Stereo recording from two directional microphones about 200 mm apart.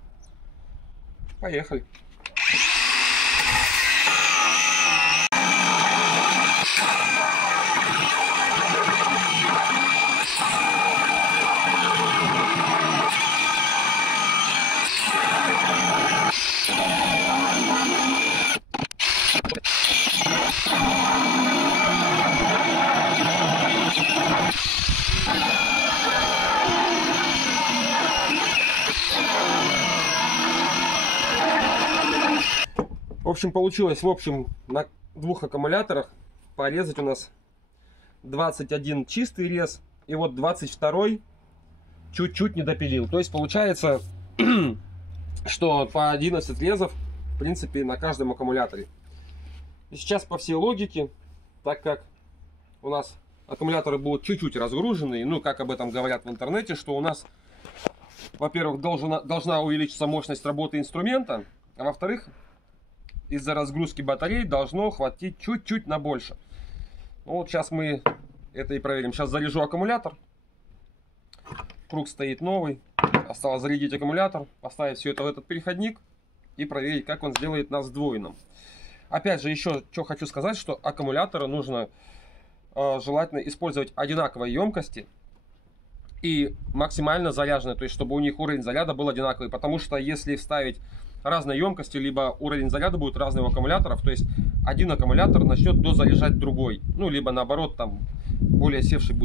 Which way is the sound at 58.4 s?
10° left (ahead or behind).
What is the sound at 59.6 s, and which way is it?
Speech, 5° left (ahead or behind).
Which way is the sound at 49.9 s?
20° left (ahead or behind).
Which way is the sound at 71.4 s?
20° right (ahead or behind).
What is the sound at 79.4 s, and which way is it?
Speech, 5° left (ahead or behind).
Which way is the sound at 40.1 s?
15° left (ahead or behind).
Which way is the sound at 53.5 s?
10° left (ahead or behind).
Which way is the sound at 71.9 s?
Centre (ahead or behind).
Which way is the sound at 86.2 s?
5° left (ahead or behind).